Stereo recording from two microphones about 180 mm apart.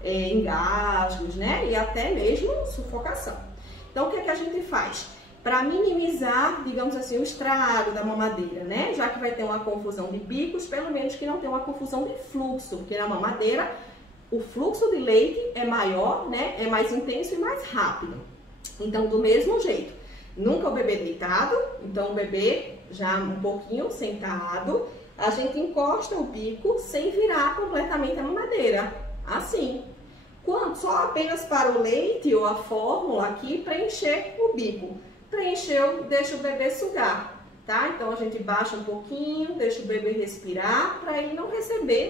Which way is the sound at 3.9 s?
20° left (ahead or behind).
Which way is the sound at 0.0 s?
15° left (ahead or behind).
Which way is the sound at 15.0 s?
15° left (ahead or behind).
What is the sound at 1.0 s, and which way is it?
A woman's voice, 20° left (ahead or behind).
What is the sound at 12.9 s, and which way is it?
A woman's voice, 20° left (ahead or behind).